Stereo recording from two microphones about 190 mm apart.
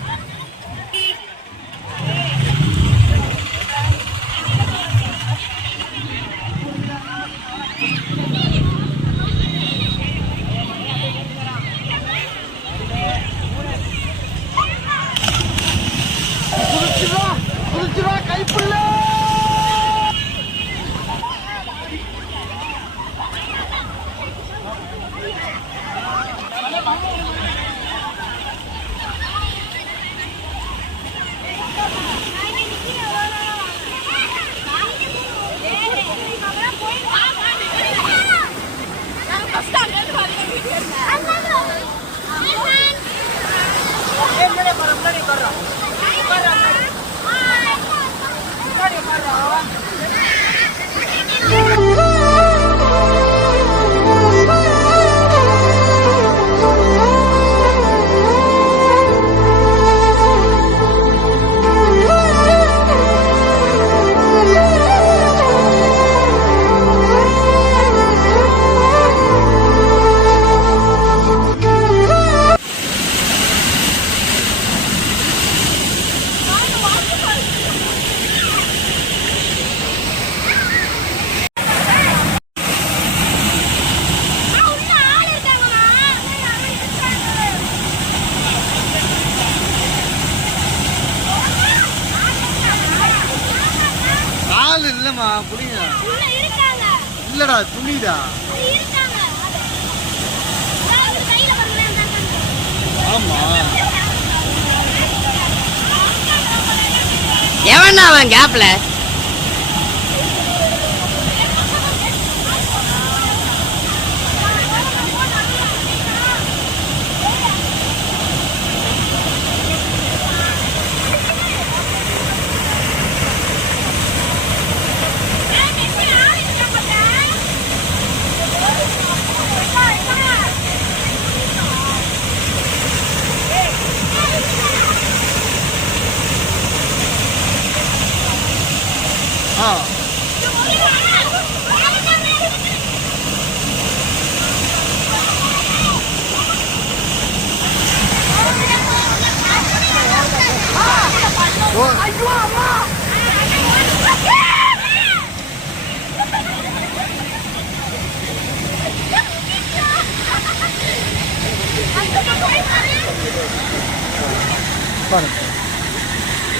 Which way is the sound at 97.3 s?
20° left (ahead or behind).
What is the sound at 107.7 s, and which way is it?
Speech, centre (ahead or behind).